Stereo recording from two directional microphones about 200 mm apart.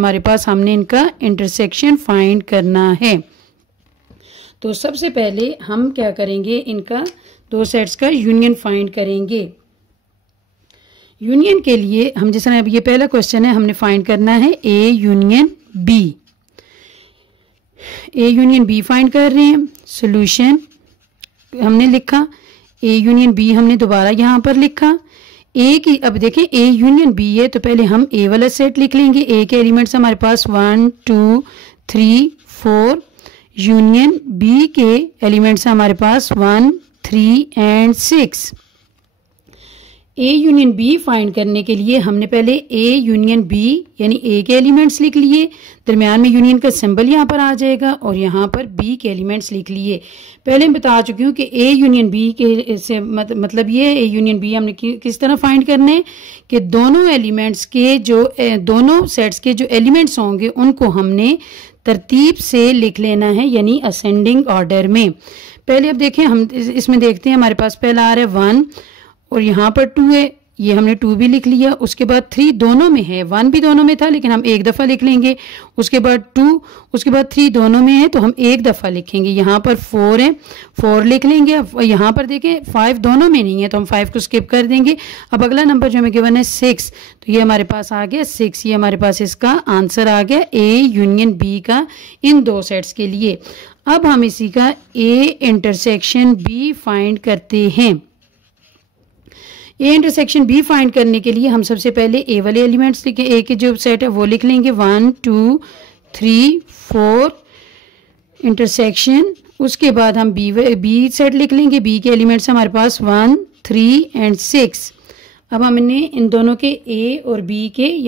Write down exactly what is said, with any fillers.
हमारे पास हमने इनका इंटरसेक्शन फाइंड करना है। तो सबसे पहले हम क्या करेंगे, इनका दो सेट्स का यूनियन फाइंड करेंगे। यूनियन के लिए हम जैसे अब ये पहला क्वेश्चन है, हमने फाइंड करना है A union B. A union B find कर रहे हैं। सॉल्यूशन हमने लिखा, ए यूनियन बी हमने दोबारा यहाँ पर लिखा। ए की अब देखें ए यूनियन बी है तो पहले हम ए वाला सेट लिख लेंगे। ए के एलिमेंट्स हमारे पास one two three four, union B के एलिमेंट्स हमारे पास one three and six. A union B find करने के लिए हमने पहले ए यूनियन बी यानी ए के एलिमेंट्स लिख लिए, दरमियान में यूनियन का सिंबल यहाँ पर आ जाएगा और यहाँ पर बी के एलिमेंट्स लिख लिए। पहले मैं बता चुकी हूँ कि ए यूनियन बी के से मत, मतलब ये ए यूनियन बी हमने कि, किस तरह फाइंड करने हैं कि दोनों एलिमेंट्स के जो दोनों सेट्स के जो एलिमेंट्स होंगे उनको हमने तरतीब से लिख लेना है, यानी असेंडिंग ऑर्डर में। पहले अब देखें, हम इसमें देखते हैं हमारे पास पहला आ रहा है वन और यहाँ पर टू है, ये हमने टू भी लिख लिया। उसके बाद थ्री दोनों में है, वन भी दोनों में था लेकिन हम एक दफ़ा लिख लेंगे। उसके बाद टू, उसके बाद थ्री दोनों में है तो हम एक दफ़ा लिखेंगे। यहाँ पर फोर है, फोर लिख लेंगे। अब यहाँ पर देखें फाइव दोनों में नहीं है तो हम फाइव को स्किप कर देंगे। अब अगला नंबर जो हमें गिवन है सिक्स, तो ये हमारे पास आ गया सिक्स। ये हमारे पास इसका आंसर आ गया ए यूनियन बी का इन दो सेट्स के लिए। अब हम इसी का ए इंटरसेक्शन बी फाइंड करते हैं। ए इंटरसेक्शन बी फाइंड करने के लिए हम सबसे पहले ए वाले एलिमेंट्स लिखे, ए के जो सेट है वो लिख लेंगे one two three four intersection. उसके बाद हम बी बी सेट लिख लेंगे, बी के एलिमेंट्स हमारे पास वन थ्री एंड सिक्स। अब हमने इन दोनों के ए और बी के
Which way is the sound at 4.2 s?
30° right (ahead or behind).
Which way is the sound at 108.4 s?
45° right (ahead or behind).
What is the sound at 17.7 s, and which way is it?
Speech, 40° right (ahead or behind).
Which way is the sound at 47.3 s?
40° right (ahead or behind).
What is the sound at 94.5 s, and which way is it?
A woman's voice, 45° right (ahead or behind).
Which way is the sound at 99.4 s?
45° right (ahead or behind).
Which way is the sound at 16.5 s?
40° right (ahead or behind).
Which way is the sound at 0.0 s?
45° right (ahead or behind).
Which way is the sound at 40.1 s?
35° right (ahead or behind).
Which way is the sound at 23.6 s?
50° right (ahead or behind).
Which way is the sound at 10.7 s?
20° right (ahead or behind).